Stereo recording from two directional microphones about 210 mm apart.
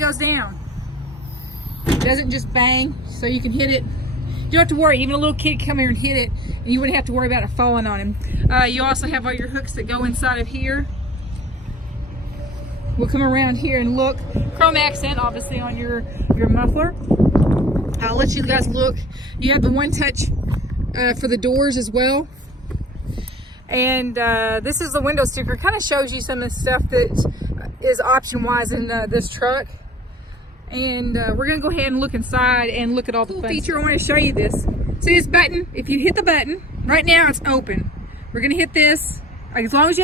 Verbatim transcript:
goes down. It doesn't just bang, so you can hit it. You don't have to worry. Even a little kid can come here and hit it, and you wouldn't have to worry about it falling on him. Uh, you also have all your hooks that go inside of here. We'll come around here and look. Chrome accent, obviously, on your, your muffler. I'll let you guys look. You have the one touch uh, for the doors as well. And uh, this is the window sticker. Kind of shows you some of the stuff that is option-wise in uh, this truck. And uh, we're going to go ahead and look inside and look at all the cool feature. I want to show you this. See this button? If you hit the button, right now it's open. We're going to hit this. As long as you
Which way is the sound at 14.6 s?
5° right (ahead or behind).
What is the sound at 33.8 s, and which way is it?
Speech, 15° right (ahead or behind).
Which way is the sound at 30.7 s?
20° right (ahead or behind).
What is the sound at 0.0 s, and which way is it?
Speech, 15° right (ahead or behind).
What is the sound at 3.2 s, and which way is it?
Speech, 25° right (ahead or behind).